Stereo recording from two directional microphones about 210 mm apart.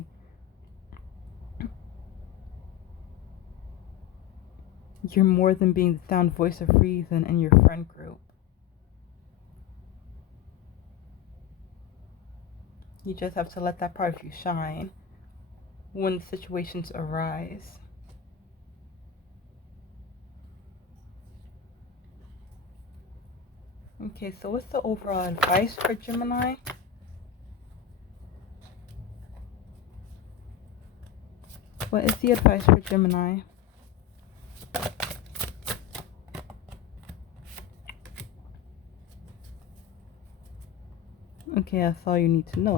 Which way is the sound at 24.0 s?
50° left (ahead or behind).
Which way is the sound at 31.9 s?
45° left (ahead or behind).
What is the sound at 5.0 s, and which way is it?
Speech, 45° left (ahead or behind).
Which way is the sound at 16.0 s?
45° left (ahead or behind).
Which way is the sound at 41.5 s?
45° left (ahead or behind).